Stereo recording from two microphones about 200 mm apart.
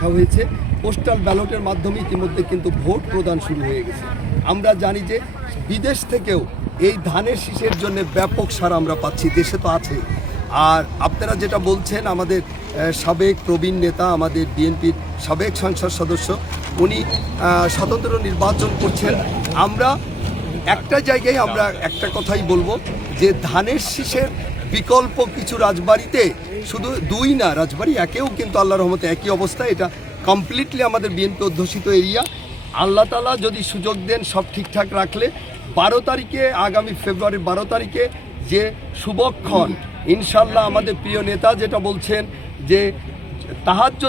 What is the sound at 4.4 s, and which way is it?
Speech, 35° right (ahead or behind).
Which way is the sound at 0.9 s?
35° right (ahead or behind).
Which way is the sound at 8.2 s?
Centre (ahead or behind).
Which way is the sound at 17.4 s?
Centre (ahead or behind).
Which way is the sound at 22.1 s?
Centre (ahead or behind).